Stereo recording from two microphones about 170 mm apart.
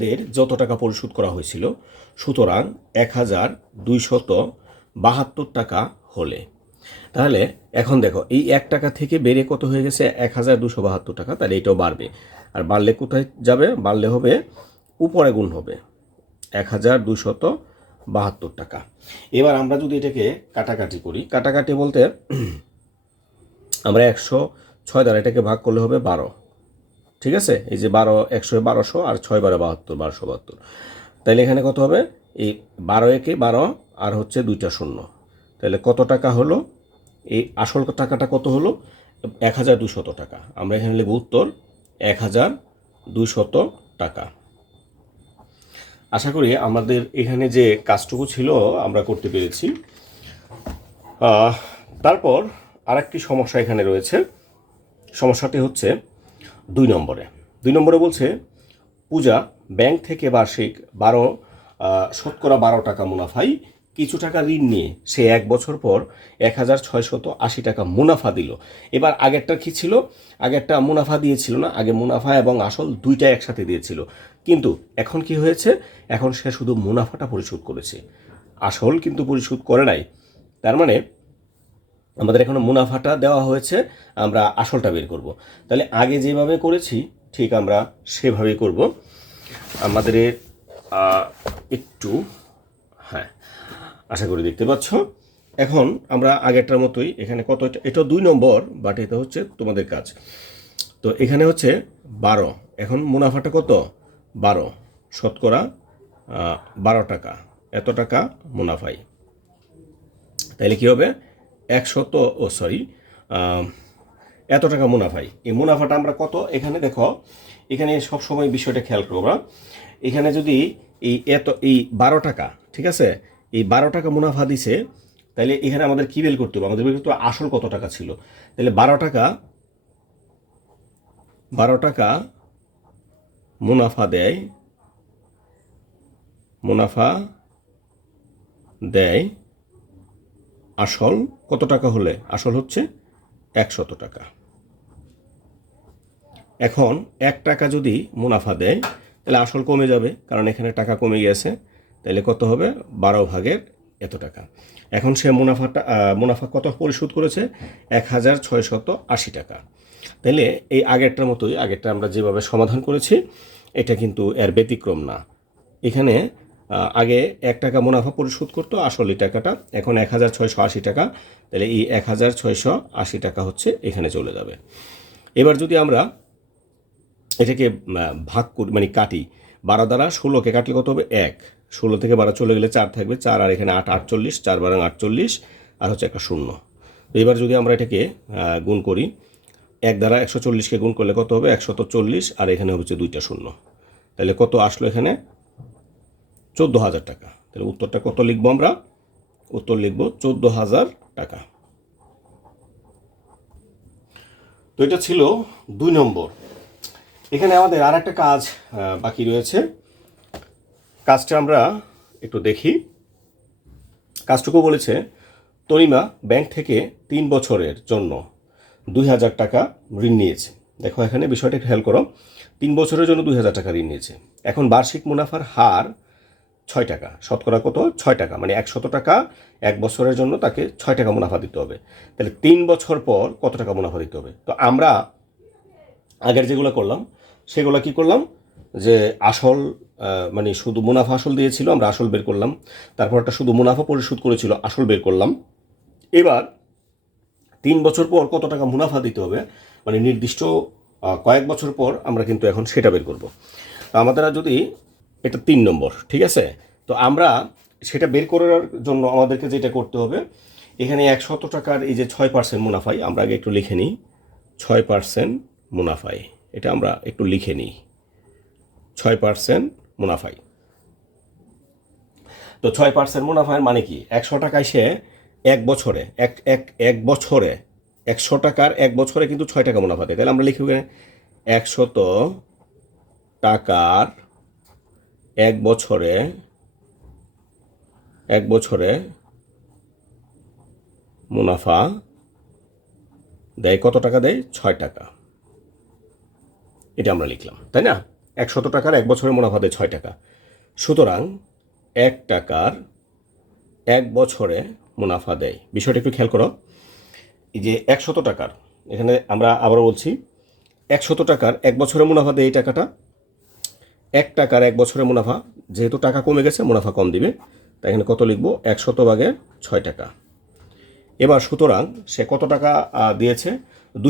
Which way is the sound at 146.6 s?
55° right (ahead or behind).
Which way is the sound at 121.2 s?
55° right (ahead or behind).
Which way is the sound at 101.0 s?
60° right (ahead or behind).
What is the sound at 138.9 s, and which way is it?
Speech, 50° right (ahead or behind).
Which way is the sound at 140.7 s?
50° right (ahead or behind).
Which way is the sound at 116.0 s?
40° right (ahead or behind).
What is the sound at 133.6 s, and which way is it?
Speech, 50° right (ahead or behind).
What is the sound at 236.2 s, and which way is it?
Speech, 25° right (ahead or behind).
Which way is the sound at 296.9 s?
35° right (ahead or behind).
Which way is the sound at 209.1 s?
30° right (ahead or behind).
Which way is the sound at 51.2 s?
10° right (ahead or behind).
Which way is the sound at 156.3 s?
60° right (ahead or behind).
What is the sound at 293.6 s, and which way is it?
Speech, 40° right (ahead or behind).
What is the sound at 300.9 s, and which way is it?
Speech, 45° right (ahead or behind).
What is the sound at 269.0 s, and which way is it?
Speech, 45° right (ahead or behind).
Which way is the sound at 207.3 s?
15° right (ahead or behind).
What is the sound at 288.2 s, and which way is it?
Speech, 40° right (ahead or behind).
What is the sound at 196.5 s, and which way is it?
Speech, 40° right (ahead or behind).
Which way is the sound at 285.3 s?
40° right (ahead or behind).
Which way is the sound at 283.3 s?
40° right (ahead or behind).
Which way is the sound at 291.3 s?
40° right (ahead or behind).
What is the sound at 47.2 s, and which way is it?
Speech, 10° right (ahead or behind).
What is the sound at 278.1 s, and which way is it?
Speech, 45° right (ahead or behind).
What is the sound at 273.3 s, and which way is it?
Speech, 40° right (ahead or behind).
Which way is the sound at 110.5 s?
60° right (ahead or behind).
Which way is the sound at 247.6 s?
20° right (ahead or behind).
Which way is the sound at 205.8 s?
25° right (ahead or behind).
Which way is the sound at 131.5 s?
50° right (ahead or behind).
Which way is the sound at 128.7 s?
50° right (ahead or behind).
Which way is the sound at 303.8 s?
40° right (ahead or behind).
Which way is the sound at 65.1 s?
15° right (ahead or behind).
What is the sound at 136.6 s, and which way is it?
Speech, 50° right (ahead or behind).